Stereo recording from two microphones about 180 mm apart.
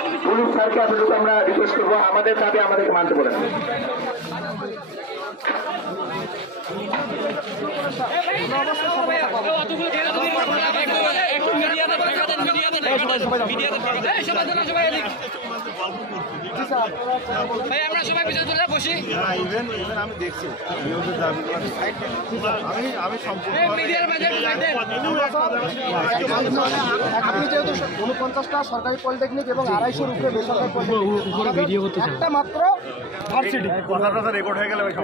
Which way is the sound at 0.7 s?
50° left (ahead or behind).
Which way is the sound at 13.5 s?
50° left (ahead or behind).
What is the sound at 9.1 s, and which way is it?
Chatter, 60° left (ahead or behind).